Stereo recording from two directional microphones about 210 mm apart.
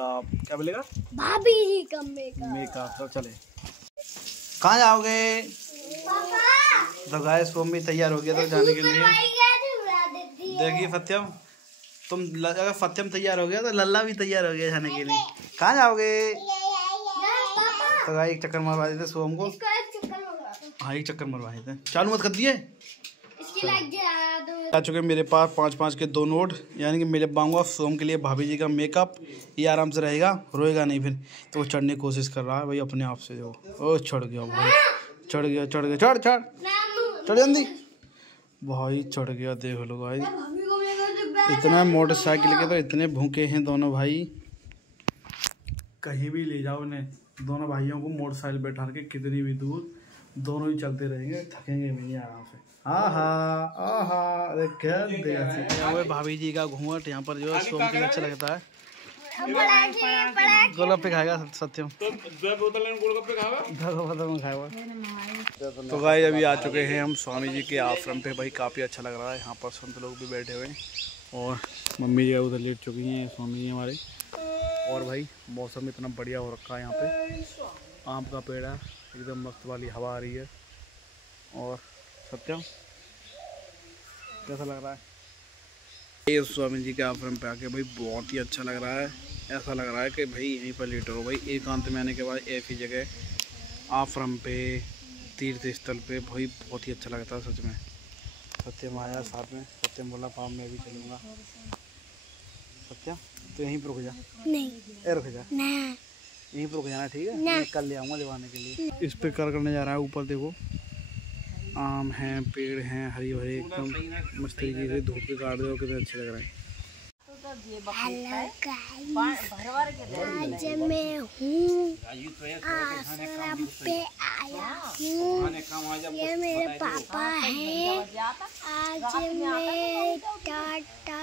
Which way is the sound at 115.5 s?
15° right (ahead or behind).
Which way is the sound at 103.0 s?
20° right (ahead or behind).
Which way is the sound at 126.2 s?
15° left (ahead or behind).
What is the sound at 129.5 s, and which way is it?
Speech, 15° left (ahead or behind).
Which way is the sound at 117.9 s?
5° left (ahead or behind).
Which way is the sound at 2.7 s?
15° left (ahead or behind).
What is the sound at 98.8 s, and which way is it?
Speech, 25° right (ahead or behind).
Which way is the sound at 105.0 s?
15° right (ahead or behind).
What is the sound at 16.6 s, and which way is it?
Child singing, 20° left (ahead or behind).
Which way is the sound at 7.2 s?
5° left (ahead or behind).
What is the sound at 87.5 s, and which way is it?
Speech, centre (ahead or behind).